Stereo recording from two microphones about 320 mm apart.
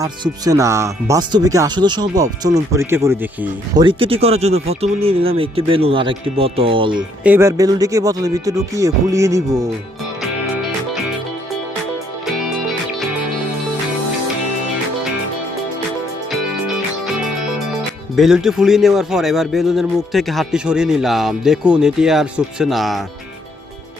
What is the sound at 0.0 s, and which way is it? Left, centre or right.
Speech, centre.